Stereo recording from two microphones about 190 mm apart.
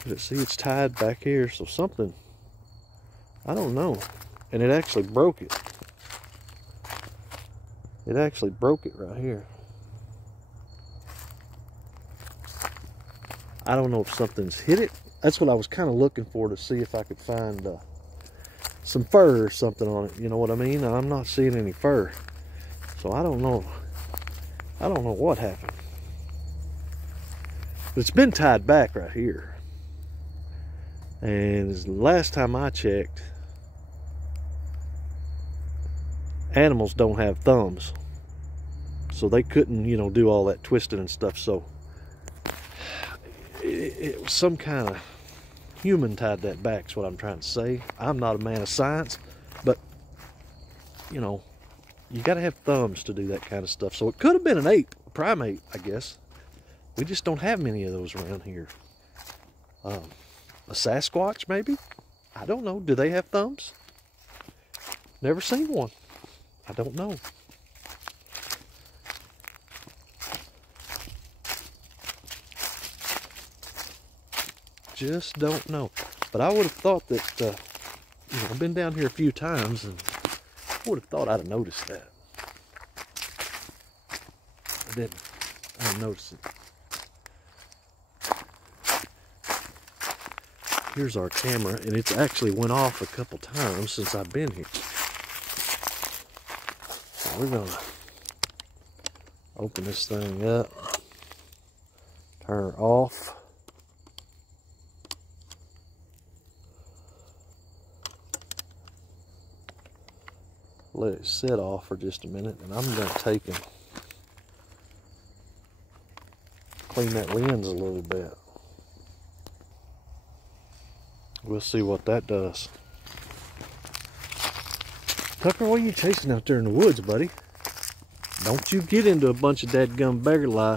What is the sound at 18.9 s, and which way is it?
Speech, 15° right (ahead or behind).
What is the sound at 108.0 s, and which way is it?
Computer keyboard, 35° left (ahead or behind).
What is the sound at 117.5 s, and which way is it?
Speech, 10° right (ahead or behind).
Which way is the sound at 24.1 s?
15° left (ahead or behind).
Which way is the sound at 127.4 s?
Centre (ahead or behind).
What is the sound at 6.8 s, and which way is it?
Walk, 5° left (ahead or behind).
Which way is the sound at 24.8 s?
Centre (ahead or behind).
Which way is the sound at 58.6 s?
15° left (ahead or behind).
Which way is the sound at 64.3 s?
10° left (ahead or behind).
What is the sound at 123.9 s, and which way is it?
Walk, 5° left (ahead or behind).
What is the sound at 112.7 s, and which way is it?
Speech, 10° left (ahead or behind).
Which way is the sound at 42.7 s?
5° right (ahead or behind).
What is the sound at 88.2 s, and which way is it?
Walk, 5° right (ahead or behind).